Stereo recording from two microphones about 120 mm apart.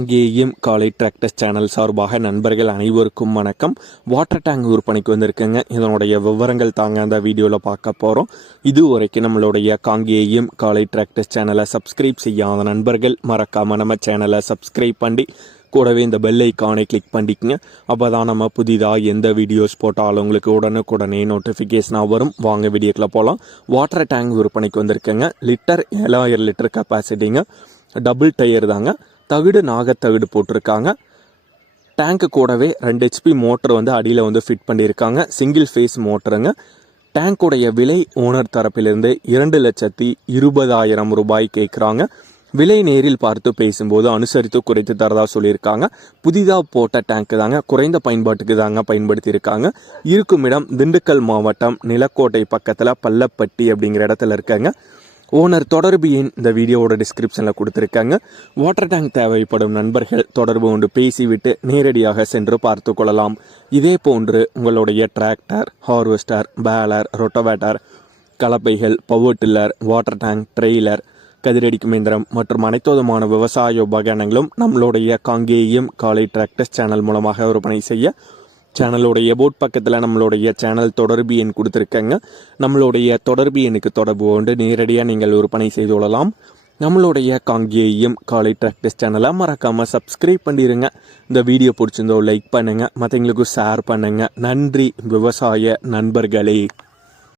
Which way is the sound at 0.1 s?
60° right (ahead or behind).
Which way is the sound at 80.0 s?
40° right (ahead or behind).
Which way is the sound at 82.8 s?
55° right (ahead or behind).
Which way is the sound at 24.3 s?
35° right (ahead or behind).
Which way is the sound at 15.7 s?
45° right (ahead or behind).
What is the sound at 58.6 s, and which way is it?
Speech, 65° right (ahead or behind).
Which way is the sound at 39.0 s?
35° right (ahead or behind).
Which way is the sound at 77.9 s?
45° right (ahead or behind).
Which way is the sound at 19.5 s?
65° right (ahead or behind).